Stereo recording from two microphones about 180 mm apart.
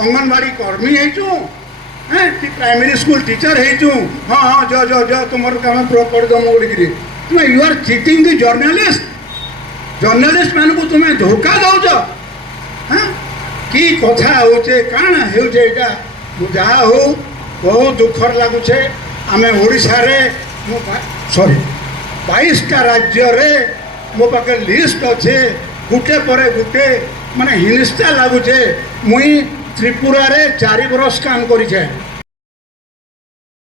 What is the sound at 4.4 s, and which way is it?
A man's voice, 60° left (ahead or behind).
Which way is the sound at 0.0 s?
60° left (ahead or behind).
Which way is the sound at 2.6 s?
60° left (ahead or behind).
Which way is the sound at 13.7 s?
60° left (ahead or behind).